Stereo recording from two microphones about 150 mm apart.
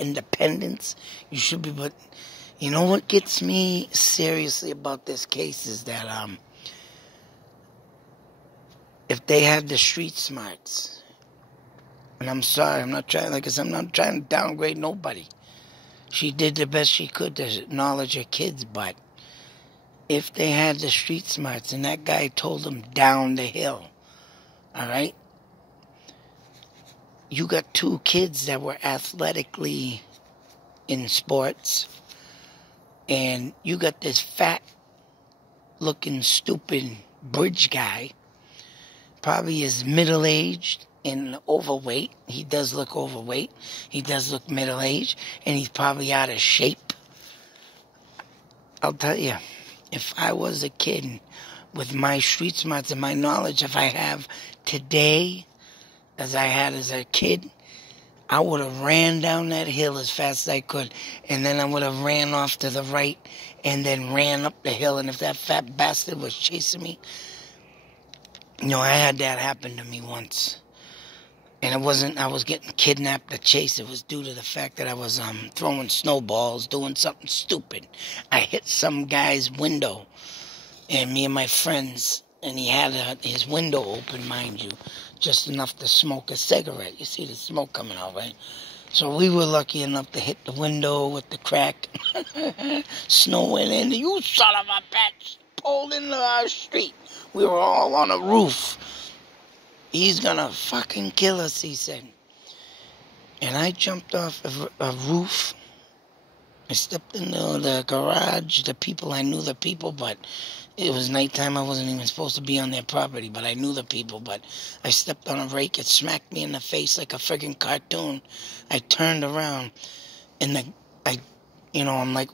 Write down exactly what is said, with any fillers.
independence. You should be, but you know what gets me seriously about this case is that um, if they had the street smarts, and I'm sorry, I'm not trying, like I said, I'm not trying to downgrade nobody. She did the best she could to acknowledge her kids, but if they had the street smarts and that guy told them down the hill, all right, you got two kids that were athletically in sports, and you got this fat-looking, stupid bridge guy, probably is middle-aged and overweight. He does look overweight. He does look middle-aged, and he's probably out of shape. I'll tell you, if I was a kid with my street smarts and my knowledge, if I have today as I had as a kid, I would have ran down that hill as fast as I could, and then I would have ran off to the right and then ran up the hill, and if that fat bastard was chasing me, you know, I had that happen to me once. And it wasn't I was getting kidnapped to chase. It was due to the fact that I was um, throwing snowballs, doing something stupid. I hit some guy's window, and me and my friends, and he had a, his window open, mind you, just enough to smoke a cigarette. You see the smoke coming out, right? So we were lucky enough to hit the window with the crack. Snow went in. You son of a bitch! Pulled into our street. We were all on a roof. He's gonna fucking kill us, he said. And I jumped off a, a roof. I stepped into the garage. The people, I knew the people, but it was nighttime. I wasn't even supposed to be on their property, but I knew the people. But I stepped on a rake. It smacked me in the face like a friggin' cartoon. I turned around, and the, I, you know, I'm like,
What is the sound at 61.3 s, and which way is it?
Speech, 35° left (ahead or behind).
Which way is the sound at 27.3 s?
30° left (ahead or behind).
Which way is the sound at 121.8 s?
25° left (ahead or behind).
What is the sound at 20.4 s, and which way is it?
Speech, 30° left (ahead or behind).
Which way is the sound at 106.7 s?
30° left (ahead or behind).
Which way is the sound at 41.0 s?
30° left (ahead or behind).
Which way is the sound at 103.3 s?
30° left (ahead or behind).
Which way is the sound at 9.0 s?
30° left (ahead or behind).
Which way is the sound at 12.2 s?
25° left (ahead or behind).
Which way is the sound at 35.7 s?
30° left (ahead or behind).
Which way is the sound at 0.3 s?
20° left (ahead or behind).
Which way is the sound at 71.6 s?
25° left (ahead or behind).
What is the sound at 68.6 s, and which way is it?
Speech, 30° left (ahead or behind).